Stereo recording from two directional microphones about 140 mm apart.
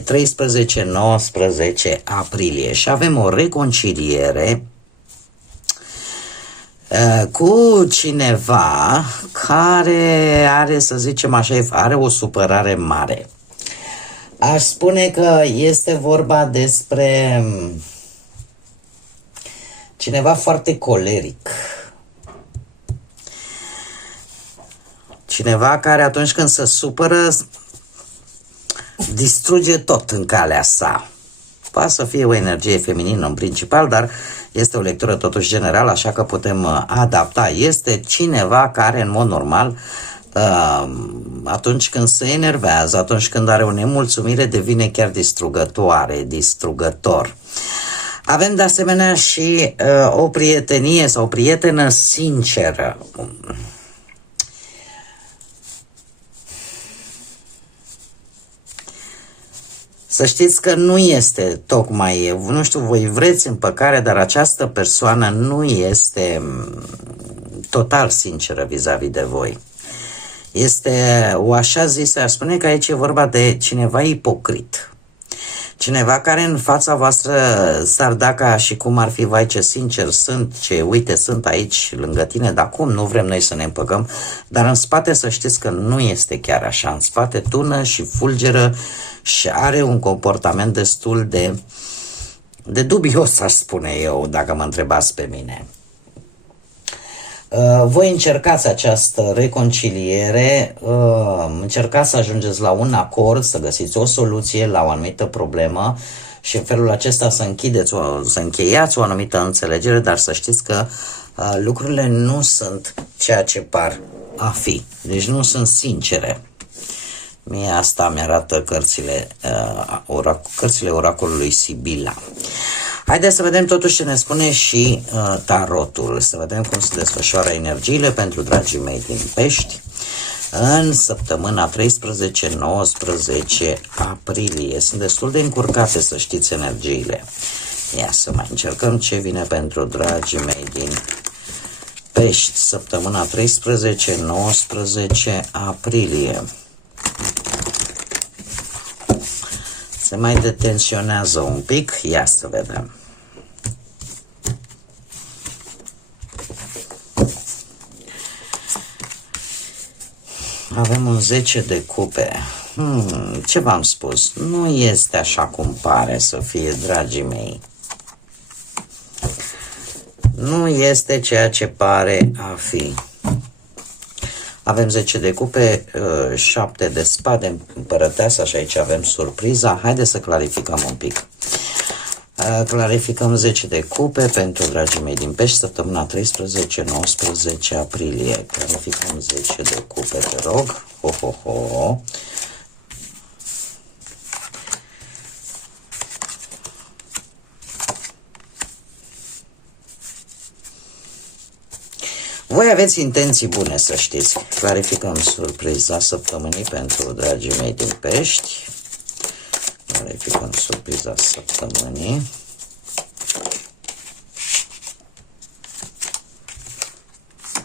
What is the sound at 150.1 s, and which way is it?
Speech, 30° left (ahead or behind).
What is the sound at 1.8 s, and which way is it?
Speech, 25° left (ahead or behind).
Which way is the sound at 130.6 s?
30° left (ahead or behind).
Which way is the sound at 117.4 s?
35° left (ahead or behind).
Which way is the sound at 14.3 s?
35° left (ahead or behind).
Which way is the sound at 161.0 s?
40° left (ahead or behind).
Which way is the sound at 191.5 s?
45° left (ahead or behind).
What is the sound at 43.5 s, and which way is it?
Speech, 25° left (ahead or behind).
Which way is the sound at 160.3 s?
40° left (ahead or behind).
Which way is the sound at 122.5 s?
25° left (ahead or behind).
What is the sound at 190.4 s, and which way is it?
Speech, 35° left (ahead or behind).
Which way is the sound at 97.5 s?
40° left (ahead or behind).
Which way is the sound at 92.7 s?
25° left (ahead or behind).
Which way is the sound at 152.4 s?
20° left (ahead or behind).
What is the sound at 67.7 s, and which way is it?
Speech, 20° left (ahead or behind).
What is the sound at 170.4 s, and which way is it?
Speech, 10° left (ahead or behind).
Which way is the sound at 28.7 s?
20° left (ahead or behind).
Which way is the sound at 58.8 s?
40° left (ahead or behind).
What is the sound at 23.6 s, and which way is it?
Snort, 20° left (ahead or behind).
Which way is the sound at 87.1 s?
15° left (ahead or behind).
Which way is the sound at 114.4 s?
40° left (ahead or behind).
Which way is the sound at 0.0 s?
30° left (ahead or behind).